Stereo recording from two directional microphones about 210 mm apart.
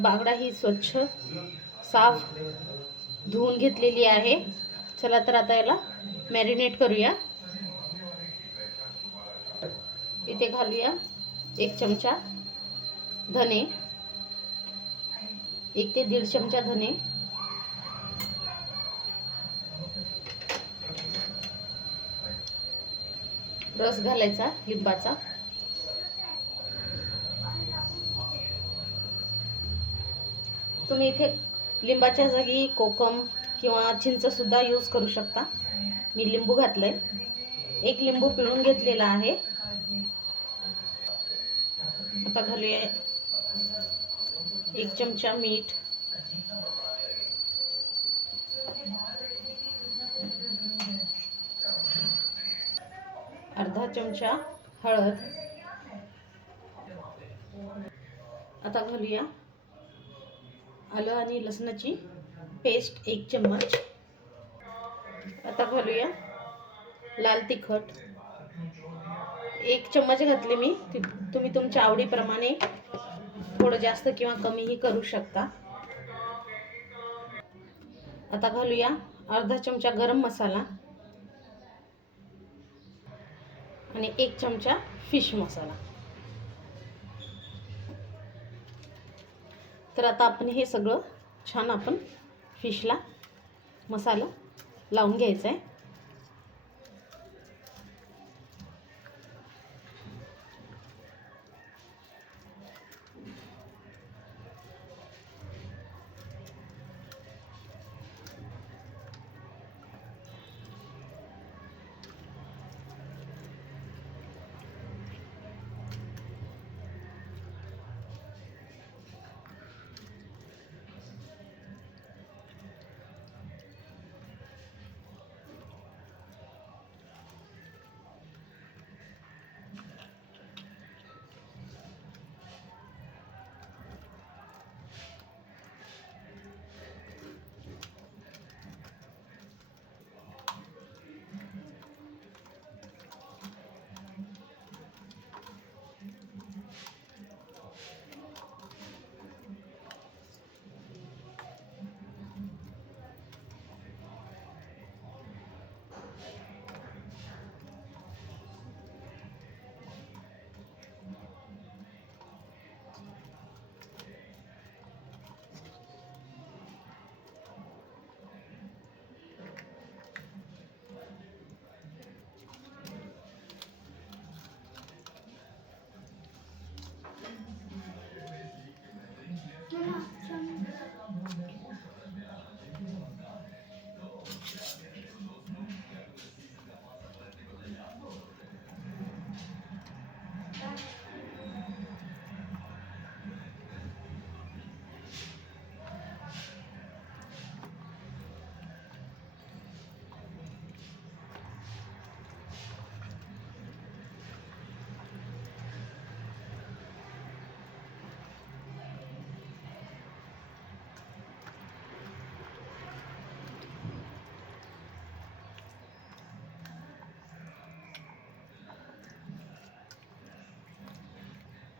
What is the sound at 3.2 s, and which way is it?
A woman's voice, 35° left (ahead or behind).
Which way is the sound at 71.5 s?
40° left (ahead or behind).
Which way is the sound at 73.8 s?
40° left (ahead or behind).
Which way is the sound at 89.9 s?
40° left (ahead or behind).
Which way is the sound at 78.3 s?
40° left (ahead or behind).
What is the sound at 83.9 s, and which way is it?
Speech, 40° left (ahead or behind).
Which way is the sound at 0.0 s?
40° left (ahead or behind).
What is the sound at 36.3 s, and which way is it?
A woman's voice, 40° left (ahead or behind).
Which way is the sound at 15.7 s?
45° left (ahead or behind).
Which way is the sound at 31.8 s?
45° left (ahead or behind).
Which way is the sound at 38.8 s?
40° left (ahead or behind).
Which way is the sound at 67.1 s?
40° left (ahead or behind).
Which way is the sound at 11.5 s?
40° left (ahead or behind).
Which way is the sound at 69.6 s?
45° left (ahead or behind).